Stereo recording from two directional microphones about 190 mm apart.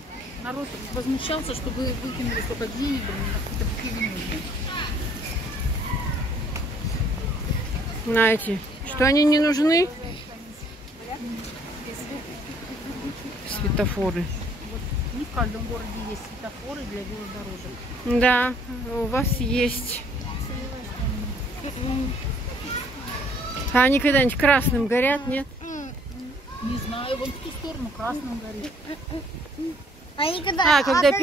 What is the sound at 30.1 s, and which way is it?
A woman's voice, 30° left (ahead or behind).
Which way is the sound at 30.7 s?
Centre (ahead or behind).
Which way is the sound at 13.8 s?
5° left (ahead or behind).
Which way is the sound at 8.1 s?
10° left (ahead or behind).